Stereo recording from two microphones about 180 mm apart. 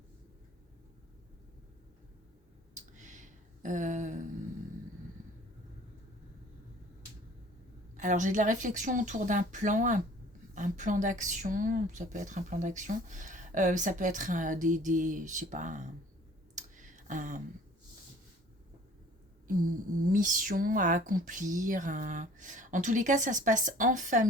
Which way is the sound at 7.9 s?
45° right (ahead or behind).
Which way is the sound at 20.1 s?
45° right (ahead or behind).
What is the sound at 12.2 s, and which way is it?
Speech, 45° right (ahead or behind).